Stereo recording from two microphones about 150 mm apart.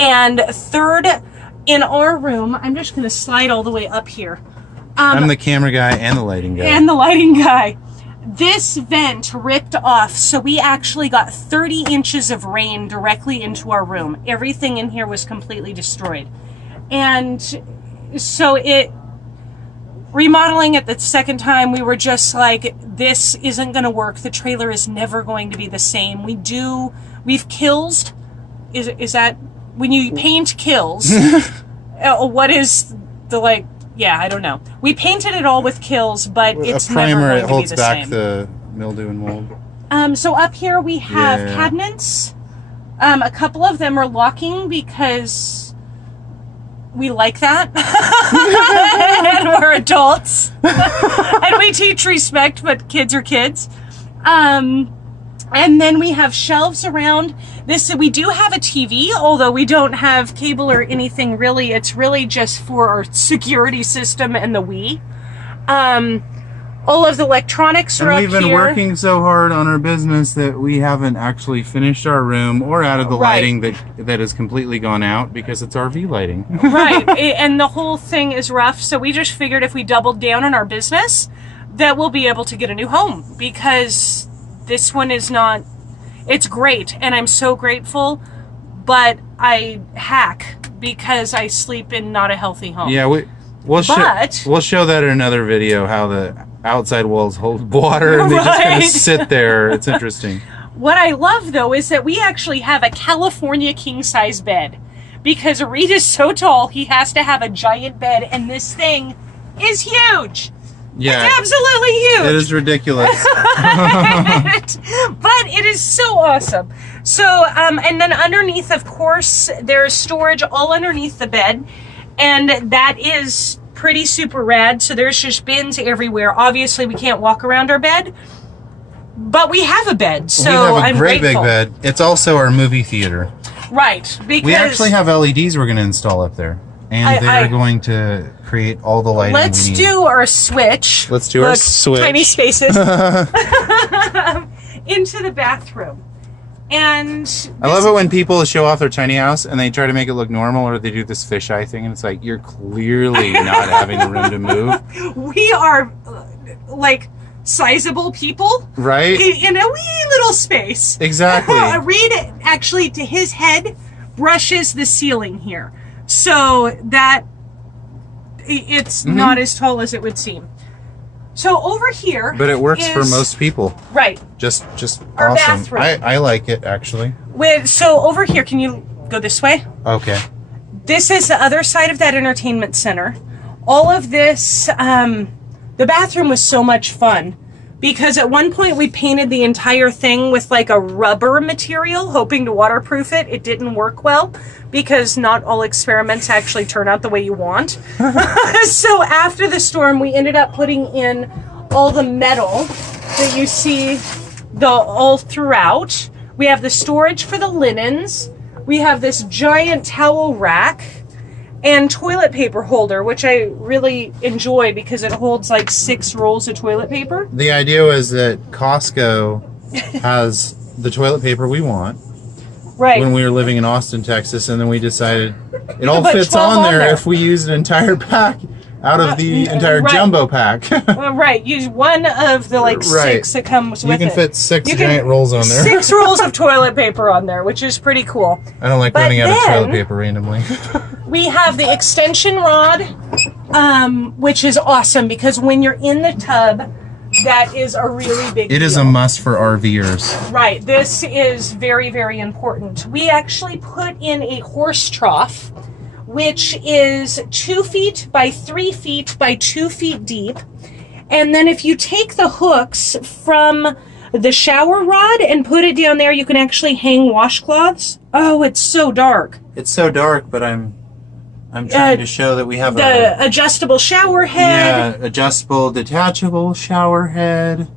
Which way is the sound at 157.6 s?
20° left (ahead or behind).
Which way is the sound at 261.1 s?
90° left.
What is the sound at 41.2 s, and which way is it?
Speech, 5° right (ahead or behind).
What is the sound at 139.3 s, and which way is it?
Speech, 20° left (ahead or behind).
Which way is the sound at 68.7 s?
30° left (ahead or behind).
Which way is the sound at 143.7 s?
30° left (ahead or behind).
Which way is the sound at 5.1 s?
Centre (ahead or behind).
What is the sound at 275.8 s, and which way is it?
Speech, 15° left (ahead or behind).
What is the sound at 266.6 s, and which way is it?
A woman's voice, 50° left (ahead or behind).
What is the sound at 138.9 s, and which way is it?
Speech, 5° left (ahead or behind).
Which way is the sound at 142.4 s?
20° left (ahead or behind).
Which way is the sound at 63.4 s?
30° right (ahead or behind).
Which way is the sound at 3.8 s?
20° right (ahead or behind).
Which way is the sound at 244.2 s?
25° left (ahead or behind).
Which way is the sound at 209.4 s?
Centre (ahead or behind).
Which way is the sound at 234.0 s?
5° left (ahead or behind).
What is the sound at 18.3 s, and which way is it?
A woman's voice, 10° right (ahead or behind).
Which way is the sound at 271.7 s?
25° left (ahead or behind).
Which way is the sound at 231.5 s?
5° left (ahead or behind).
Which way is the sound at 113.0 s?
30° right (ahead or behind).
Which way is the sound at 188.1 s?
45° right (ahead or behind).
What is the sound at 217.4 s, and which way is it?
Speech, 15° left (ahead or behind).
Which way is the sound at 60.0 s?
35° right (ahead or behind).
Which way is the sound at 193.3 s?
15° left (ahead or behind).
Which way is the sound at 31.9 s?
15° right (ahead or behind).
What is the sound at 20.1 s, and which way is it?
A woman's voice, 15° right (ahead or behind).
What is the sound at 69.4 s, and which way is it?
Speech, 25° left (ahead or behind).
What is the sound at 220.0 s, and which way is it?
Speech, 15° left (ahead or behind).